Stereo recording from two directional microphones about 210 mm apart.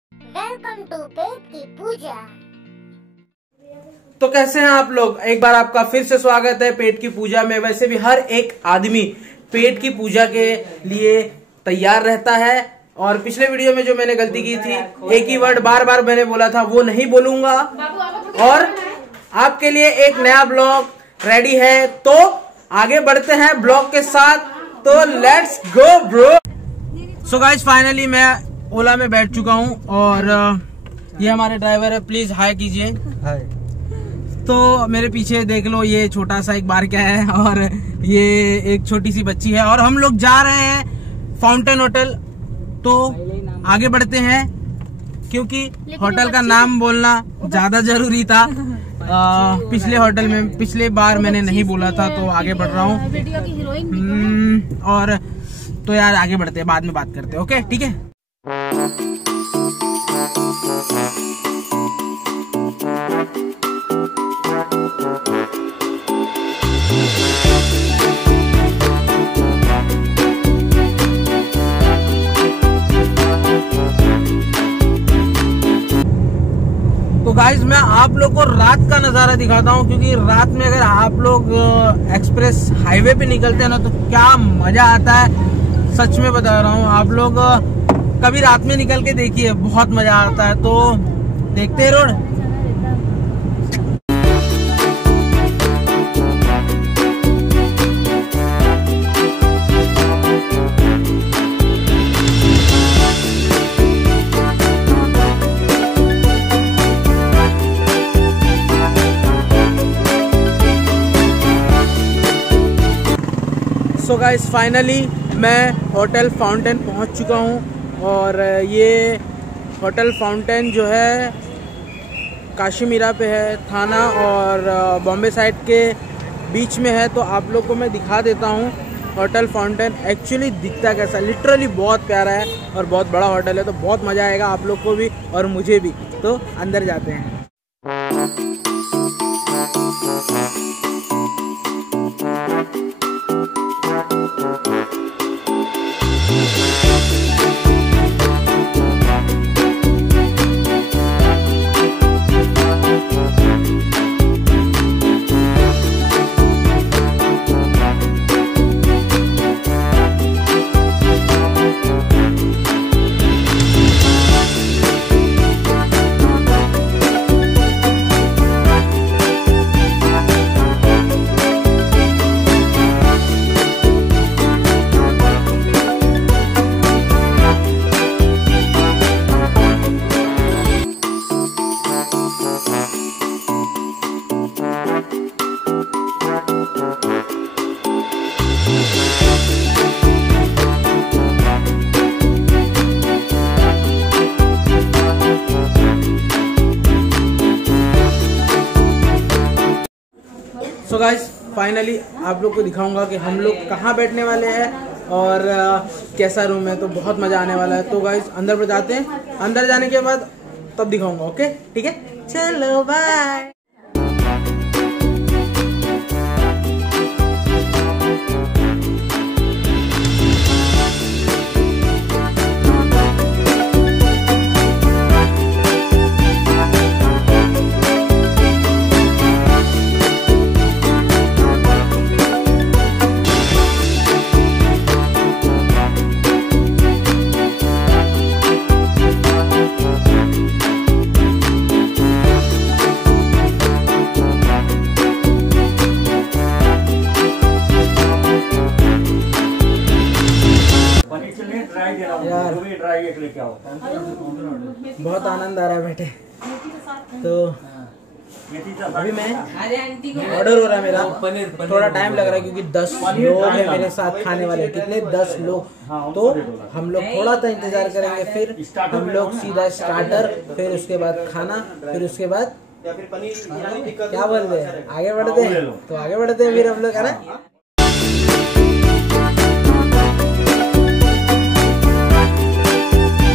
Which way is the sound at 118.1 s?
10° left (ahead or behind).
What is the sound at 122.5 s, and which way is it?
Speech, 5° left (ahead or behind).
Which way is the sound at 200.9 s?
5° left (ahead or behind).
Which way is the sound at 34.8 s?
5° left (ahead or behind).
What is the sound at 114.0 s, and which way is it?
Speech, 5° left (ahead or behind).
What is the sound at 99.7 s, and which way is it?
Music, centre (ahead or behind).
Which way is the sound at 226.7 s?
Centre (ahead or behind).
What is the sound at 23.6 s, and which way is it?
A man's voice, 5° left (ahead or behind).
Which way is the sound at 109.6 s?
Centre (ahead or behind).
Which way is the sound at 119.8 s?
5° left (ahead or behind).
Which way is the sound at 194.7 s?
Centre (ahead or behind).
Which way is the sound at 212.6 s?
5° left (ahead or behind).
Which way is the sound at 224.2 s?
Centre (ahead or behind).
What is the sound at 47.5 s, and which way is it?
Speech, 10° left (ahead or behind).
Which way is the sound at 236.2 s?
Centre (ahead or behind).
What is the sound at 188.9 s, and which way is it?
Music, centre (ahead or behind).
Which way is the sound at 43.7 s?
10° left (ahead or behind).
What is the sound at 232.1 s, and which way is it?
Music, centre (ahead or behind).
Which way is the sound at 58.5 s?
Centre (ahead or behind).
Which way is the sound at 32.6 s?
30° left (ahead or behind).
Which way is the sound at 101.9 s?
Centre (ahead or behind).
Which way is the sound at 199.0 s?
Centre (ahead or behind).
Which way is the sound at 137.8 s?
Centre (ahead or behind).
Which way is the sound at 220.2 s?
Centre (ahead or behind).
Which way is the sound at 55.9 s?
5° left (ahead or behind).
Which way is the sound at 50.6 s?
5° left (ahead or behind).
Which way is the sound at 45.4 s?
5° left (ahead or behind).